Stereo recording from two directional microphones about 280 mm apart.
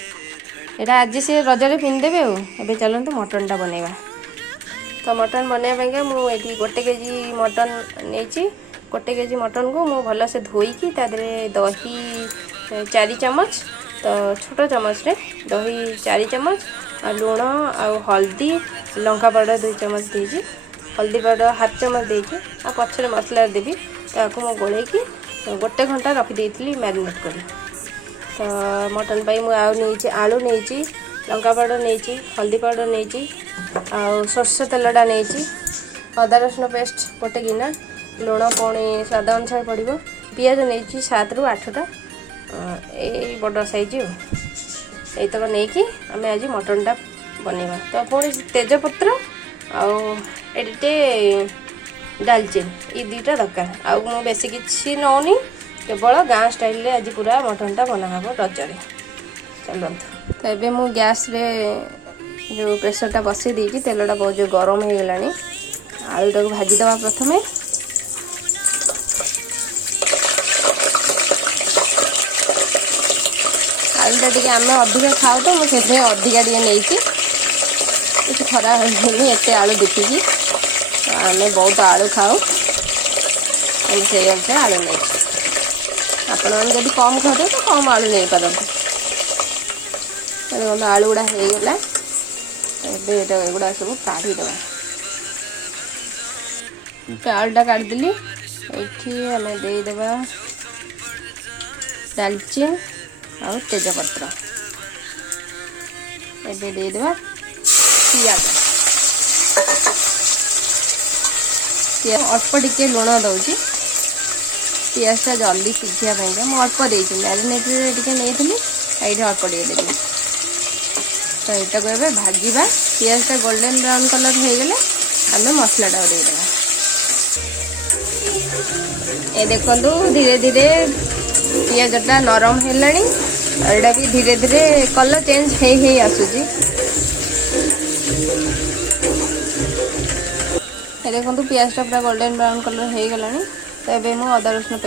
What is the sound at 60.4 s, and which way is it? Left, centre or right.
Speech, centre.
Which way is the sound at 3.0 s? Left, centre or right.
Centre.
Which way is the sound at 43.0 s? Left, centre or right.
Centre.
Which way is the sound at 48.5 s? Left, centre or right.
Centre.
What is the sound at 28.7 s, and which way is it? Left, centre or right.
Speech, centre.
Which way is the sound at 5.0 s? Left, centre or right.
Centre.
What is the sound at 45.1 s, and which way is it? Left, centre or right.
Speech, centre.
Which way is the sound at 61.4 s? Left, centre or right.
Centre.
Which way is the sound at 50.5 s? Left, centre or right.
Centre.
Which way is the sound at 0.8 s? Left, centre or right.
Centre.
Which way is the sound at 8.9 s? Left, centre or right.
Centre.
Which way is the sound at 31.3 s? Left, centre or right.
Centre.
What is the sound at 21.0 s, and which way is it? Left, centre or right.
Speech, centre.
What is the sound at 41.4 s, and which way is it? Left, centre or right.
Speech, centre.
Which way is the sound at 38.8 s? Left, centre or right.
Centre.